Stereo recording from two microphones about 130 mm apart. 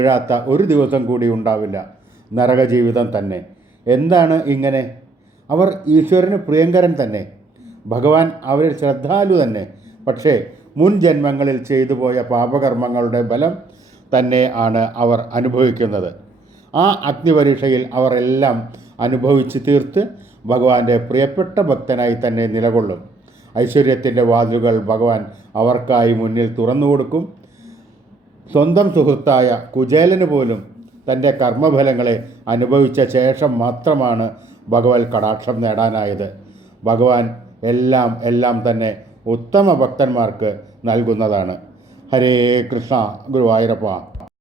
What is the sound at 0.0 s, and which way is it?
A man's voice, 20° right (ahead or behind).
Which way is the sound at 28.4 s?
15° right (ahead or behind).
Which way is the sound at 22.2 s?
20° right (ahead or behind).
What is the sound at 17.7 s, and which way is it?
Speech, 20° right (ahead or behind).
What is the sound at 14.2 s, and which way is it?
A man's voice, 75° right (ahead or behind).